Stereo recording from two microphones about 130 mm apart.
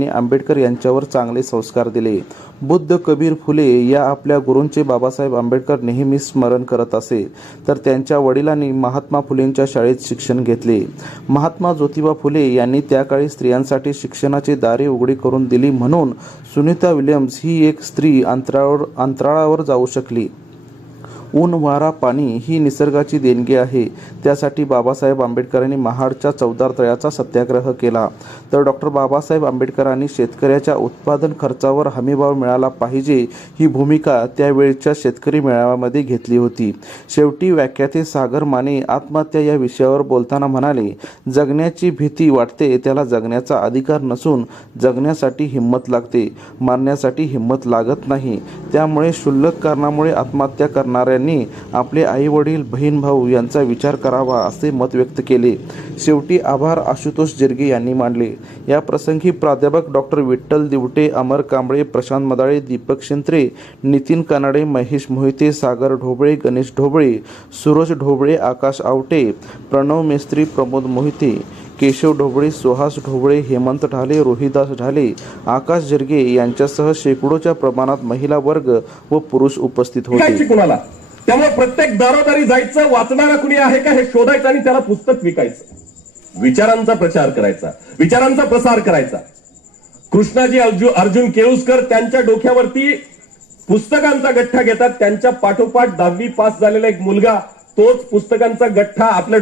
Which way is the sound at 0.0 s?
20° left (ahead or behind).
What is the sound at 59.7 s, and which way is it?
Speech, 5° left (ahead or behind).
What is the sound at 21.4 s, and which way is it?
A man's voice, 20° left (ahead or behind).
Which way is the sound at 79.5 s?
Centre (ahead or behind).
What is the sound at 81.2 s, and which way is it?
Speech, 20° left (ahead or behind).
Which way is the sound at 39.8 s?
10° left (ahead or behind).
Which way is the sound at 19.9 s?
15° left (ahead or behind).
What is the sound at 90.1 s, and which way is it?
Speech, 20° left (ahead or behind).